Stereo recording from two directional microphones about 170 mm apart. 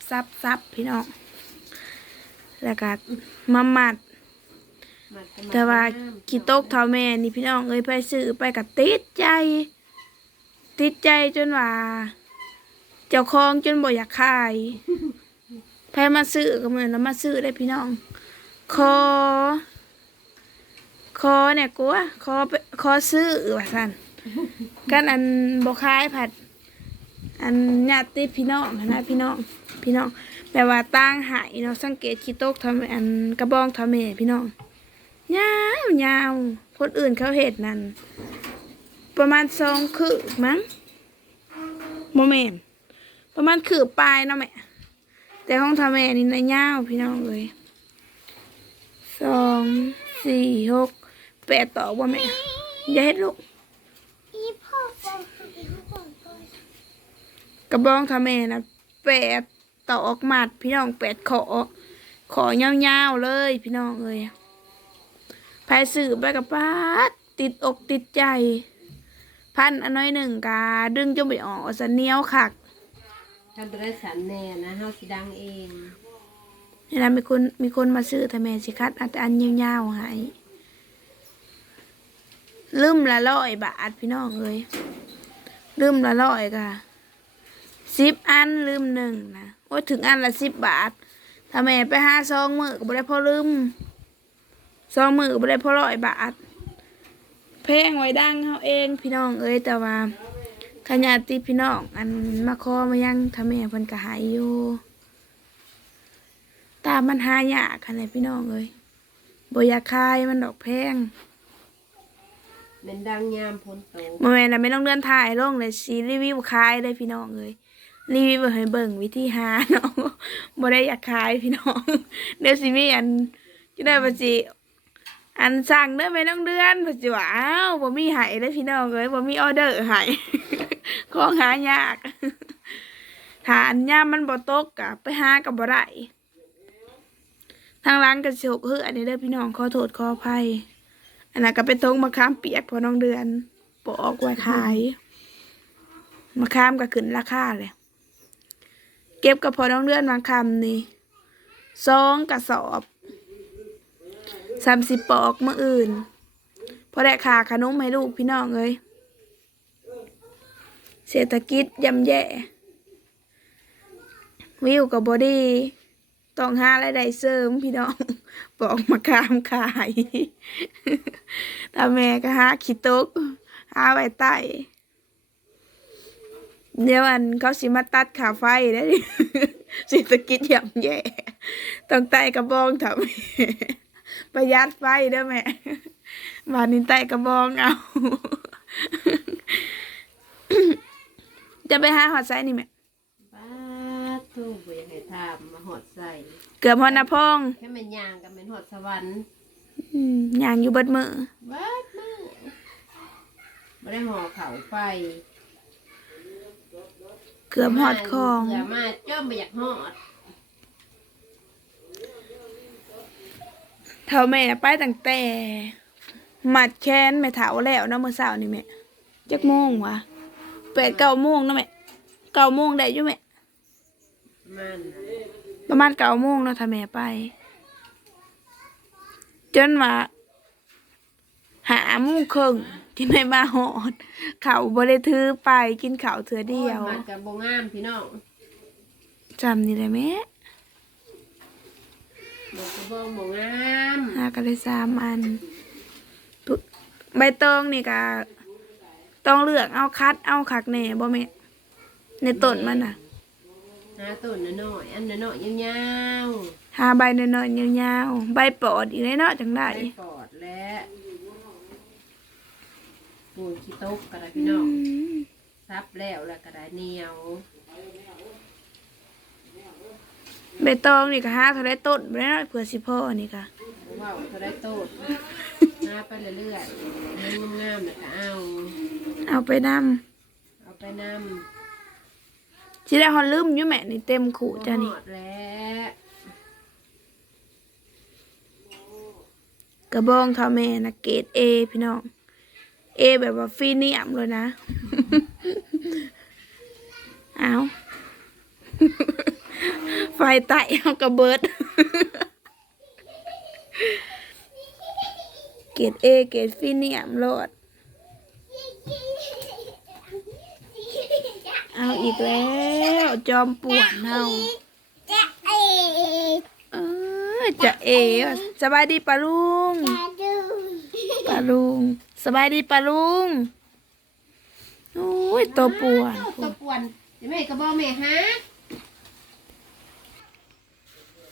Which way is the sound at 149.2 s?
10° left (ahead or behind).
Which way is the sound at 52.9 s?
10° left (ahead or behind).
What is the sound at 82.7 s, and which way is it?
Speech, 15° left (ahead or behind).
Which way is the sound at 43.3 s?
30° left (ahead or behind).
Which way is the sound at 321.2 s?
5° left (ahead or behind).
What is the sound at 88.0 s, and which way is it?
Speech, 15° left (ahead or behind).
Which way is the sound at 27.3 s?
20° left (ahead or behind).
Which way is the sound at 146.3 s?
10° left (ahead or behind).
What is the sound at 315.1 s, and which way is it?
Child singing, 65° left (ahead or behind).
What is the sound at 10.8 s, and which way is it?
Speech, 15° left (ahead or behind).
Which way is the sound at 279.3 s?
5° left (ahead or behind).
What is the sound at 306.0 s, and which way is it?
A woman's voice, 15° left (ahead or behind).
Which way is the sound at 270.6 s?
15° left (ahead or behind).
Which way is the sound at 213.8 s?
5° left (ahead or behind).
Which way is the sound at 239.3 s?
5° left (ahead or behind).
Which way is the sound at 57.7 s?
10° left (ahead or behind).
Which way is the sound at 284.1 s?
20° left (ahead or behind).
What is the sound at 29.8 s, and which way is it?
A woman's voice, 15° left (ahead or behind).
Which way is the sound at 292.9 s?
15° left (ahead or behind).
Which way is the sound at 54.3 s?
30° left (ahead or behind).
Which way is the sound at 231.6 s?
5° left (ahead or behind).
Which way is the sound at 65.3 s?
20° left (ahead or behind).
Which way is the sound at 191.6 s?
25° left (ahead or behind).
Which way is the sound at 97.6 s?
30° left (ahead or behind).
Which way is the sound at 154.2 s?
20° left (ahead or behind).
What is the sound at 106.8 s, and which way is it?
A woman's voice, 5° left (ahead or behind).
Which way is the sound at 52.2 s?
30° left (ahead or behind).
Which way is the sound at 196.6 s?
15° left (ahead or behind).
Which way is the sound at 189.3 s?
5° left (ahead or behind).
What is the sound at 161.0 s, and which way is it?
Speech, 15° left (ahead or behind).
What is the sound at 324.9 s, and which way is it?
Speech, 10° left (ahead or behind).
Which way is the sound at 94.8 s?
10° left (ahead or behind).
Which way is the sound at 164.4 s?
15° left (ahead or behind).